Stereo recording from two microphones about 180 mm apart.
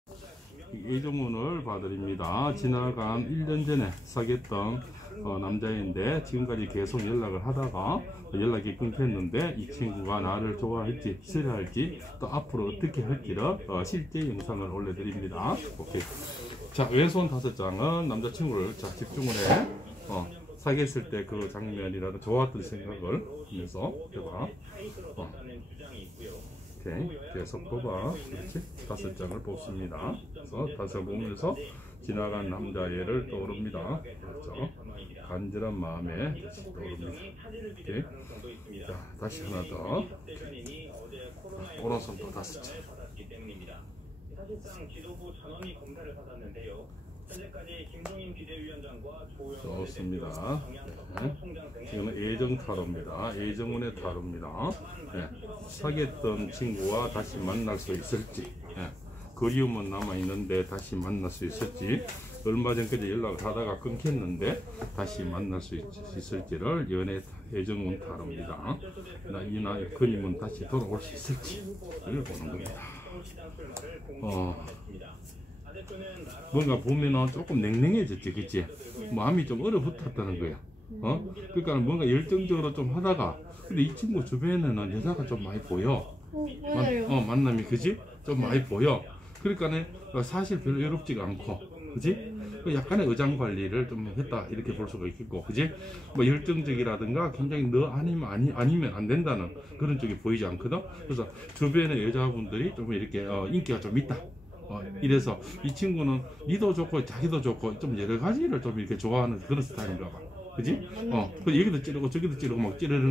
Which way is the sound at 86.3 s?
45° right (ahead or behind).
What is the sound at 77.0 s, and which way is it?
A man's voice, 10° left (ahead or behind).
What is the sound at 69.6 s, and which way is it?
A man's voice, 10° left (ahead or behind).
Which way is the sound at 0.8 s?
20° left (ahead or behind).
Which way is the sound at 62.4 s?
15° left (ahead or behind).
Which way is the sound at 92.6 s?
5° left (ahead or behind).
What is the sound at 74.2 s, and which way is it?
A man's voice, 15° left (ahead or behind).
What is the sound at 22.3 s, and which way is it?
Speech, 10° left (ahead or behind).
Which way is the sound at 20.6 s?
15° left (ahead or behind).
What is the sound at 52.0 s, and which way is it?
Speech, 20° left (ahead or behind).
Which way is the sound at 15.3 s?
20° left (ahead or behind).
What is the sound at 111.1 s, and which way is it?
A man's voice, centre (ahead or behind).